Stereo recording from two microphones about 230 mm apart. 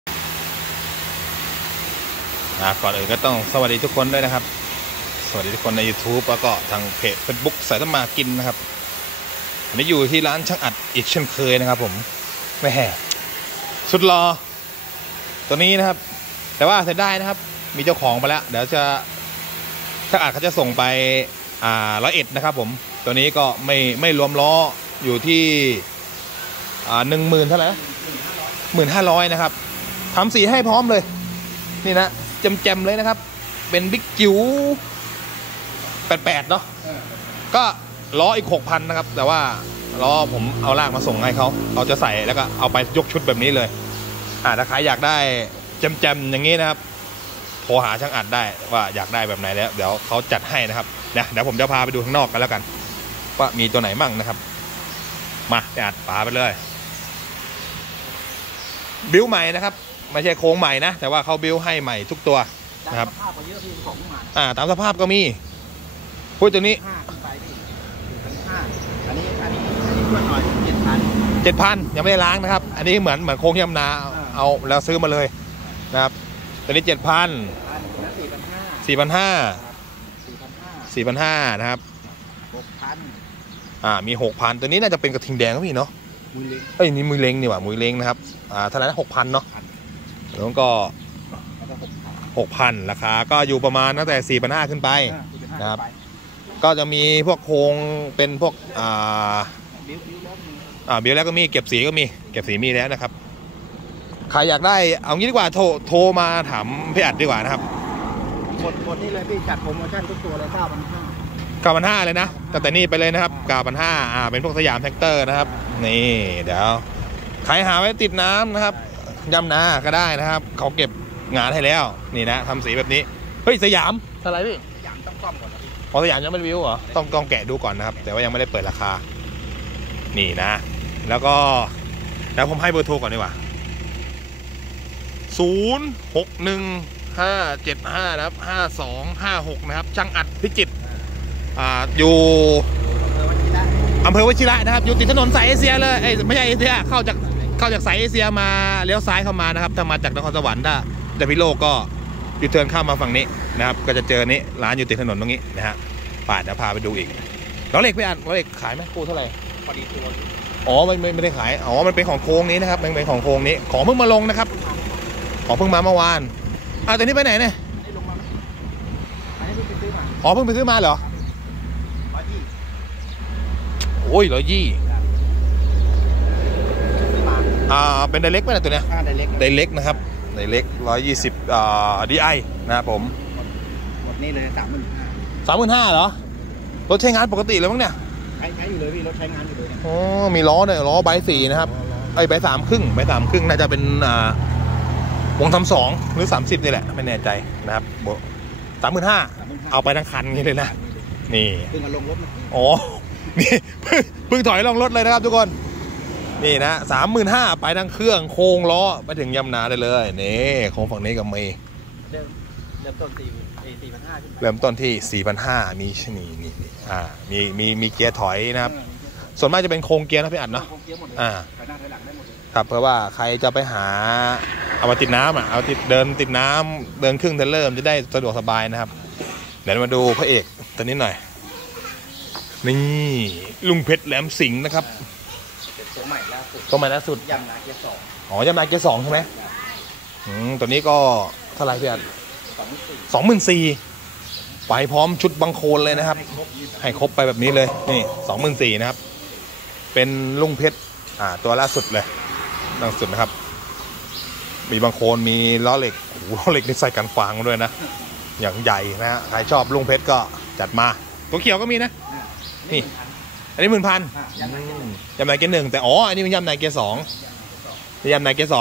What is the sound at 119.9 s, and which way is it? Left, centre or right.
A man's voice, centre.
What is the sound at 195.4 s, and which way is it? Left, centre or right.
Speech, centre.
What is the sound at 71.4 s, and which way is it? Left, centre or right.
Speech, centre.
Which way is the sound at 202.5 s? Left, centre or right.
Centre.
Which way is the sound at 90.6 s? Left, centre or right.
Centre.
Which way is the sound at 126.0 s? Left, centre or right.
Centre.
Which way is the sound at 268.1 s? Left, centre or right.
Centre.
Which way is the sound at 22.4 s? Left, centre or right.
Centre.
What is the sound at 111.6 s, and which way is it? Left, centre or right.
Vehicle, centre.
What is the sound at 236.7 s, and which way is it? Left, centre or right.
Speech, centre.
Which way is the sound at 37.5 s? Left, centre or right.
Centre.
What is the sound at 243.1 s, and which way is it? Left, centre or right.
A man's voice, centre.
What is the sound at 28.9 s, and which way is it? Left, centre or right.
Speech, centre.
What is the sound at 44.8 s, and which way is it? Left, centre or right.
Speech, centre.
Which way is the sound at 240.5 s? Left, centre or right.
Centre.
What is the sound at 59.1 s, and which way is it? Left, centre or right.
Speech, centre.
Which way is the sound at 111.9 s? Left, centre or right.
Centre.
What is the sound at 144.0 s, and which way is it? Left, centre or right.
Speech, centre.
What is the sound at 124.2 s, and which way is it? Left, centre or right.
Speech, left.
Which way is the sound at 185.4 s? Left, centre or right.
Left.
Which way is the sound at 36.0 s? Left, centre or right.
Centre.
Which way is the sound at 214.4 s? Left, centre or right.
Centre.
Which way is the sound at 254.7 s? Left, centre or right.
Centre.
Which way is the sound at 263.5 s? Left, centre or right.
Centre.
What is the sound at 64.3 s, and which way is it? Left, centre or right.
Speech, centre.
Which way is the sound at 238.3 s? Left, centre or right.
Centre.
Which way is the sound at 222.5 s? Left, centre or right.
Centre.